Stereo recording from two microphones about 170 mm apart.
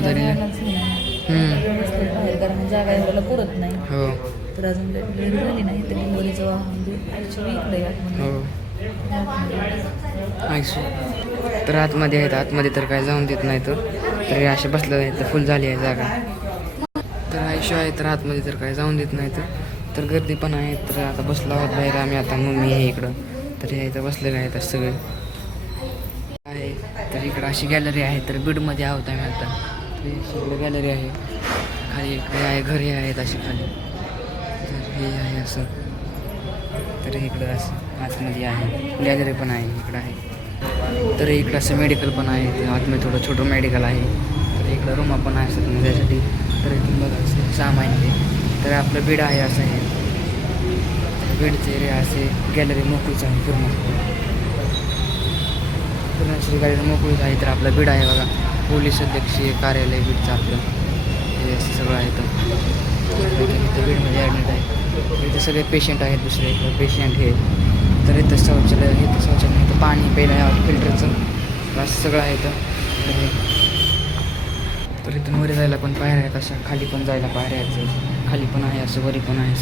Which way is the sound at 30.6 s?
35° left (ahead or behind).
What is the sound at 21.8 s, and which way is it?
Speech, 5° left (ahead or behind).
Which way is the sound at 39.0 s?
20° left (ahead or behind).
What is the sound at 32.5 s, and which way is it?
Speech, 10° left (ahead or behind).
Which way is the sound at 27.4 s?
Centre (ahead or behind).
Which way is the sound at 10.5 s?
25° left (ahead or behind).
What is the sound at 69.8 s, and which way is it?
Speech, 15° left (ahead or behind).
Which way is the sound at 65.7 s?
20° left (ahead or behind).